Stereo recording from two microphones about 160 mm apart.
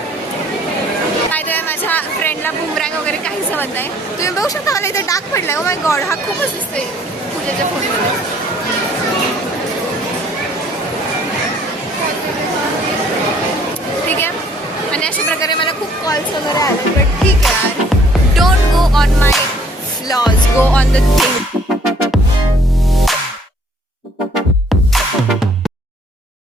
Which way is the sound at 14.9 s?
5° left (ahead or behind).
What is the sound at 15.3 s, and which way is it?
Chatter, 30° left (ahead or behind).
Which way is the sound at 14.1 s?
15° left (ahead or behind).